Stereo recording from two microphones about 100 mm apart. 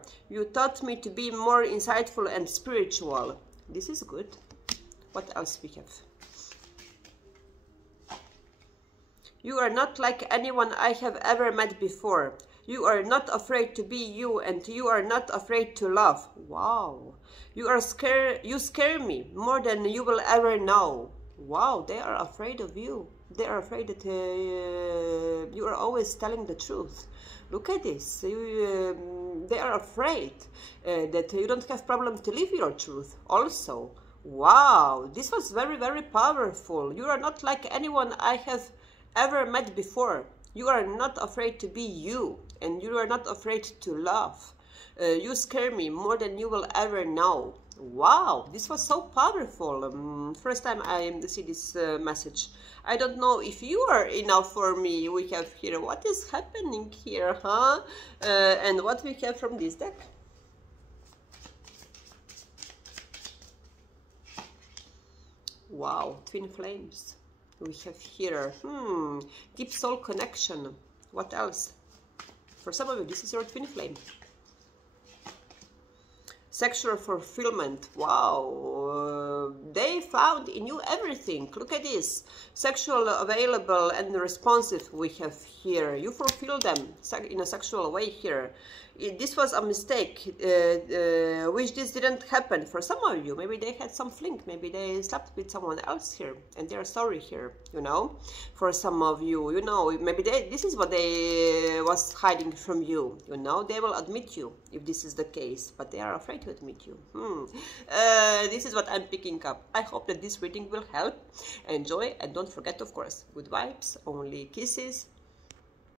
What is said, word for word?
You taught me to be more insightful and spiritual. This is good. What else we have? You are not like anyone I have ever met before. You are not afraid to be you, and you are not afraid to love. Wow. You are scared. You scare me more than you will ever know. Wow, they are afraid of you. They are afraid that uh, you are always telling the truth. Look at this. You, um, they are afraid uh, that you don't have problem to live your truth also. Wow, this was very, very powerful. You are not like anyone I have ever met before. You are not afraid to be you, and you are not afraid to love. Uh, you scare me more than you will ever know. Wow, this was so powerful. Um, first time I see this uh, message. I don't know if you are enough for me. We have here, what is happening here, huh? Uh, and what we have from this deck. Wow, twin flames. We have here, hmm, deep soul connection. What else? For some of you, this is your twin flame. Sexual fulfillment. Wow, uh, they found in you everything. Look at this. Sexual, available and responsive we have here. You fulfill them in a sexual way here. This was a mistake, uh, uh, which this didn't happen for some of you. Maybe they had some fling, maybe they slept with someone else here, and they are sorry here, you know. For some of you, you know, maybe they, this is what they uh, was hiding from you, you know. They will admit you if this is the case, but they are afraid to admit you. Hmm. Uh, this is what I'm picking up. I hope that this reading will help. Enjoy, and don't forget, of course, good vibes, only kisses.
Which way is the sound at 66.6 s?
20° left (ahead or behind).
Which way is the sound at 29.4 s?
20° left (ahead or behind).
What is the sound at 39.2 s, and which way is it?
A woman's voice, 20° left (ahead or behind).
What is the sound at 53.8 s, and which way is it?
Speech, 20° left (ahead or behind).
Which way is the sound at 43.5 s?
75° left (ahead or behind).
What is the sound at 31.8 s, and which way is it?
A woman's voice, 20° left (ahead or behind).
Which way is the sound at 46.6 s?
25° left (ahead or behind).